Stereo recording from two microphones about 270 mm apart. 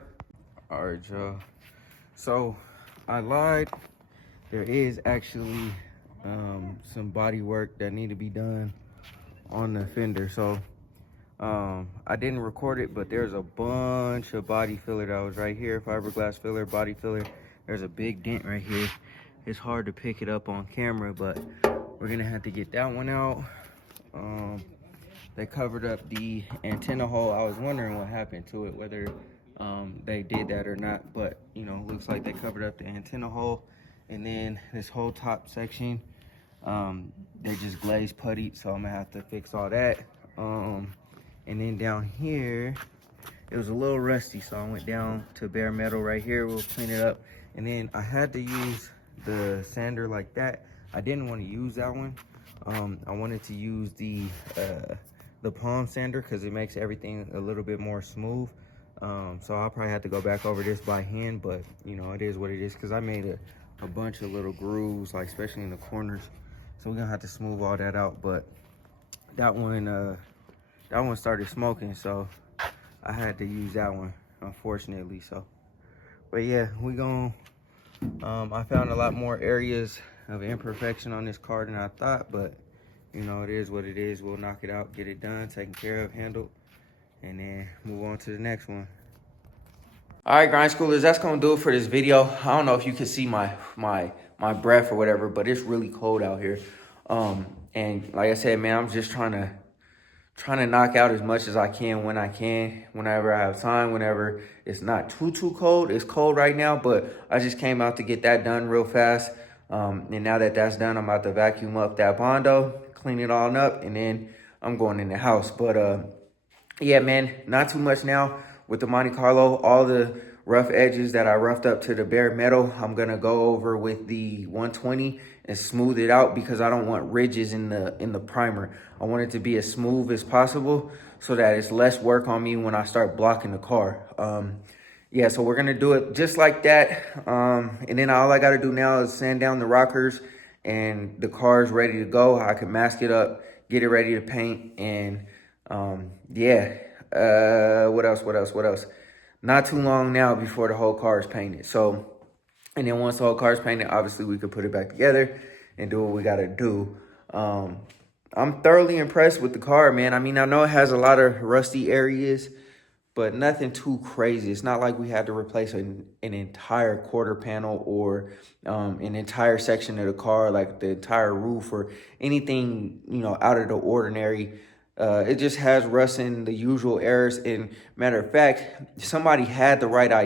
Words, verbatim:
All right, y'all. So I lied. There is actually um, some body work that need to be done on the fender. So um, I didn't record it, but there's a bunch of body filler that was right here. Fiberglass filler, body filler. There's a big dent right here. It's hard to pick it up on camera, but we're gonna have to get that one out. Um, they covered up the antenna hole. I was wondering what happened to it, whether um, they did that or not, but you know, looks like they covered up the antenna hole. And then this whole top section, um, they just glazed putty, so I'm gonna have to fix all that. Um, and then down here, it was a little rusty, so I went down to bare metal right here. We'll clean it up. And then I had to use the sander like that. I didn't want to use that one. Um, I wanted to use the uh, the palm sander because it makes everything a little bit more smooth. Um, so I'll probably have to go back over this by hand, but you know, it is what it is because I made a, a bunch of little grooves, like especially in the corners. So we're gonna have to smooth all that out. But that one, uh, that one started smoking, so I had to use that one, unfortunately. So, but yeah, we gonna. Um, I found a lot more areas of imperfection on this car than I thought, but you know, it is what it is. We'll knock it out, get it done, taken care of, handled, and then move on to the next one. All right, grind schoolers, that's gonna do it for this video. I don't know if you can see my my my breath or whatever, but it's really cold out here. Um, and like I said, man, I'm just trying to trying to knock out as much as I can when I can, whenever I have time, whenever it's not too, too cold. It's cold right now, but I just came out to get that done real fast. Um, and now that that's done, I'm about to vacuum up that Bondo, clean it all up, and then I'm going in the house. But uh, yeah, man, not too much now with the Monte Carlo. All the rough edges that I roughed up to the bare metal, I'm gonna go over with the one twenty and smooth it out because I don't want ridges in the in the primer. I want it to be as smooth as possible so that it's less work on me when I start blocking the car. Um, yeah, so we're gonna do it just like that. Um, and then all I gotta do now is sand down the rockers and the car's ready to go. I can mask it up, get it ready to paint, and um, yeah. Uh, what else, what else, what else? Not too long now before the whole car is painted. So, and then once the whole car is painted, obviously we could put it back together and do what we got to do. Um, I'm thoroughly impressed with the car, man. I mean, I know it has a lot of rusty areas, but nothing too crazy. It's not like we had to replace an, an entire quarter panel or um, an entire section of the car, like the entire roof or anything, you know, out of the ordinary. Uh, it just has rust in the usual errors. And matter of fact, somebody had the right idea.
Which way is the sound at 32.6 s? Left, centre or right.
Centre.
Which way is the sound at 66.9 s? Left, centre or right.
Centre.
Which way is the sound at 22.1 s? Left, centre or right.
Centre.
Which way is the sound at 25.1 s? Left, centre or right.
Centre.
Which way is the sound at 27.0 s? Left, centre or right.
Left.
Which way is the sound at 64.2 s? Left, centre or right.
Left.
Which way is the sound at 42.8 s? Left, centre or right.
Centre.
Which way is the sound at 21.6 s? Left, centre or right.
Centre.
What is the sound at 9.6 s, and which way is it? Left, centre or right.
Speech, centre.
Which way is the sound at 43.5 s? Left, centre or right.
Centre.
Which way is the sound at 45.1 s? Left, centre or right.
Centre.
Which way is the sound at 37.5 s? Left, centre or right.
Centre.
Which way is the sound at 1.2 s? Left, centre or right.
Centre.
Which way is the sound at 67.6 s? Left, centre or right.
Centre.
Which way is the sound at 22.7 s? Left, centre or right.
Centre.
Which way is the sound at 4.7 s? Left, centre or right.
Left.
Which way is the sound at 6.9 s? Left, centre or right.
Centre.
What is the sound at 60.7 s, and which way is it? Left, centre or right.
Speech, centre.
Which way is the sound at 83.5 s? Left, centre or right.
Centre.